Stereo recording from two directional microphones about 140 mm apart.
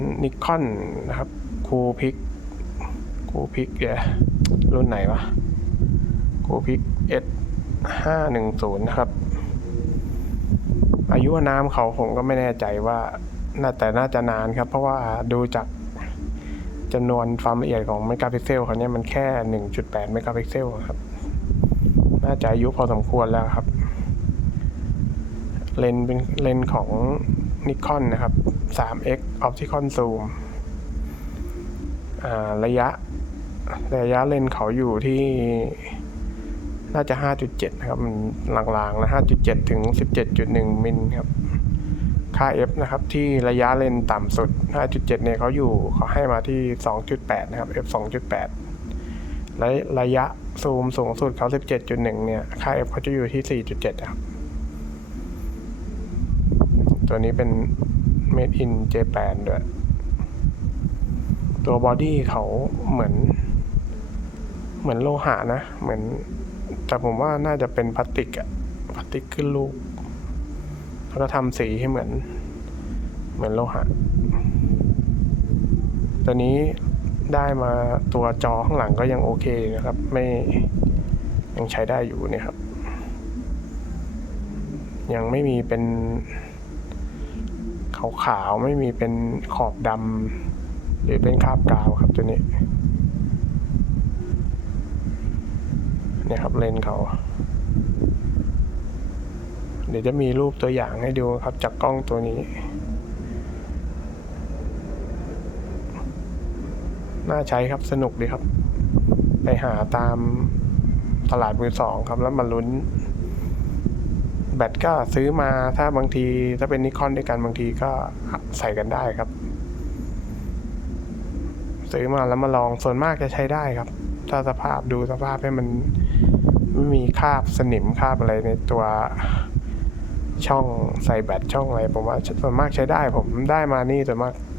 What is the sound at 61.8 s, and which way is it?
Speech, centre (ahead or behind).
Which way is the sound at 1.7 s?
20° left (ahead or behind).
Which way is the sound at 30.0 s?
20° left (ahead or behind).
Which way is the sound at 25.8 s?
5° left (ahead or behind).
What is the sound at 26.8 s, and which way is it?
Speech, 15° left (ahead or behind).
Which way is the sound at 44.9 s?
5° left (ahead or behind).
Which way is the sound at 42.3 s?
5° left (ahead or behind).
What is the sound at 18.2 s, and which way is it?
Speech, centre (ahead or behind).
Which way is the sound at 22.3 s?
5° left (ahead or behind).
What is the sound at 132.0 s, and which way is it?
Speech, 10° left (ahead or behind).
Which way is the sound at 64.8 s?
5° left (ahead or behind).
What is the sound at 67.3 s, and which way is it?
Speech, 5° left (ahead or behind).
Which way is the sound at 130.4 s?
Centre (ahead or behind).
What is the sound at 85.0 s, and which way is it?
Speech, 5° left (ahead or behind).